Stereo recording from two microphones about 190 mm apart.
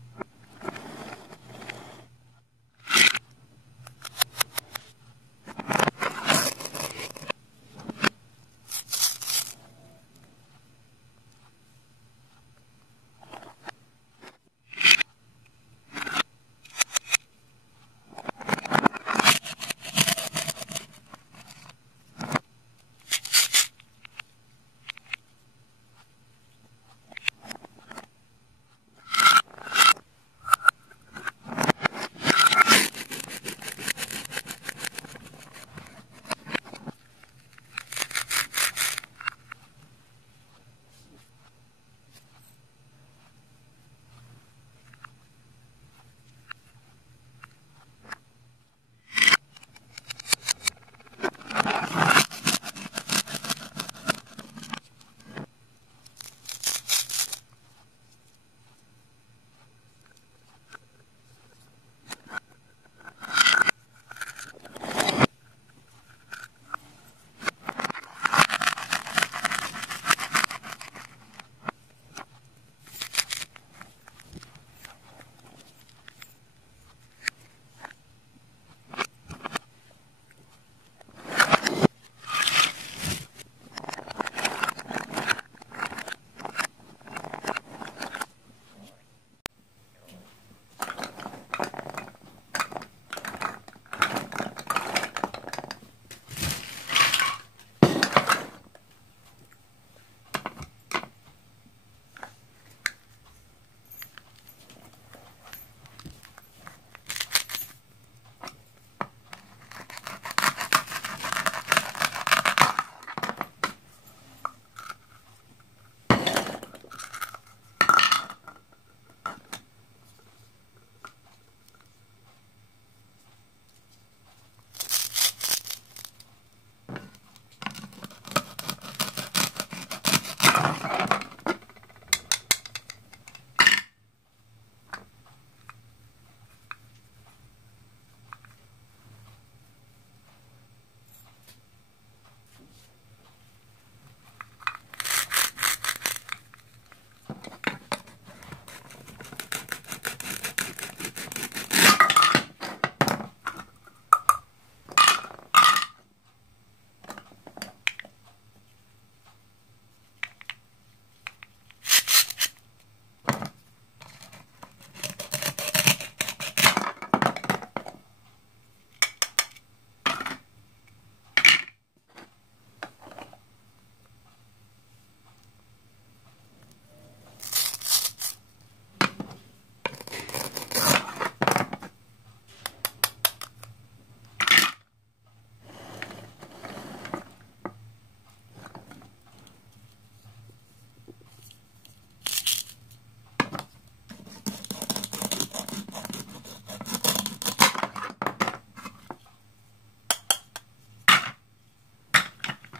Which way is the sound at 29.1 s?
10° right (ahead or behind).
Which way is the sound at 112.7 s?
5° left (ahead or behind).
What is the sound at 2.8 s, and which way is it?
Crunch, 15° right (ahead or behind).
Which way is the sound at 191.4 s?
10° right (ahead or behind).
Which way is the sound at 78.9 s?
Centre (ahead or behind).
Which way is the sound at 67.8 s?
15° right (ahead or behind).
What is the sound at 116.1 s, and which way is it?
Breaking, 5° left (ahead or behind).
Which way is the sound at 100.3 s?
Centre (ahead or behind).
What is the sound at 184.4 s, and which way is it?
Coin, 15° left (ahead or behind).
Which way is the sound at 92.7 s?
5° left (ahead or behind).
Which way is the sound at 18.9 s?
Centre (ahead or behind).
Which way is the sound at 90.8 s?
Centre (ahead or behind).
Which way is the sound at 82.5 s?
40° right (ahead or behind).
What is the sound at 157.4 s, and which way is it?
Dishes, 20° right (ahead or behind).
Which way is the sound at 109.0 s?
Centre (ahead or behind).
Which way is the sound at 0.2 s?
5° left (ahead or behind).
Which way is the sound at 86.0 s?
5° right (ahead or behind).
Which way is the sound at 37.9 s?
5° left (ahead or behind).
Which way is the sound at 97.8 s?
Centre (ahead or behind).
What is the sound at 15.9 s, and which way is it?
Scissors, 10° right (ahead or behind).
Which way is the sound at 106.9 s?
10° right (ahead or behind).